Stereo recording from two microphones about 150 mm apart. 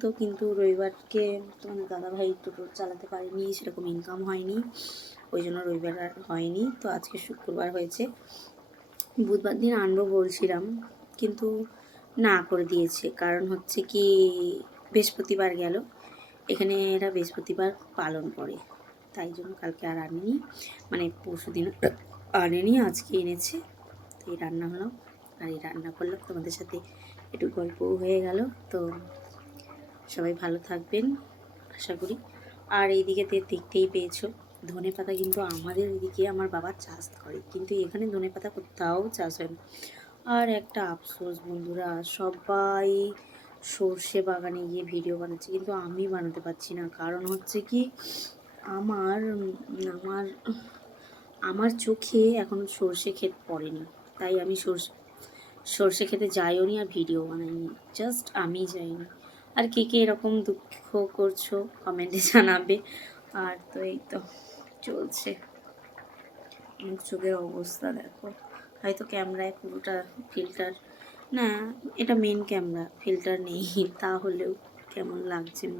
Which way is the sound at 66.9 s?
20° right (ahead or behind).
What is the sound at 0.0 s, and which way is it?
Speech, 25° right (ahead or behind).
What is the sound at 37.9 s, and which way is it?
Speech, 25° right (ahead or behind).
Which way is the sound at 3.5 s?
30° right (ahead or behind).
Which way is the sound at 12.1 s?
20° right (ahead or behind).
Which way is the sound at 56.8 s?
30° right (ahead or behind).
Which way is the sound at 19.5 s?
20° right (ahead or behind).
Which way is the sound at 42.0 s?
25° right (ahead or behind).